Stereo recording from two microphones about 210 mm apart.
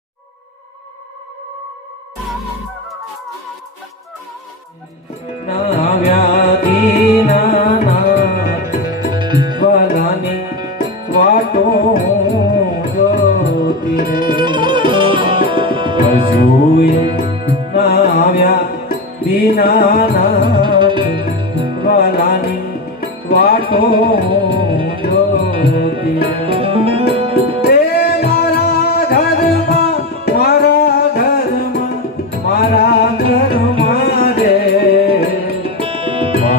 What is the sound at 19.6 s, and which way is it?
Music, 45° left (ahead or behind).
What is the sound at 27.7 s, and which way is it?
Music, 50° left (ahead or behind).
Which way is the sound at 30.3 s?
50° left (ahead or behind).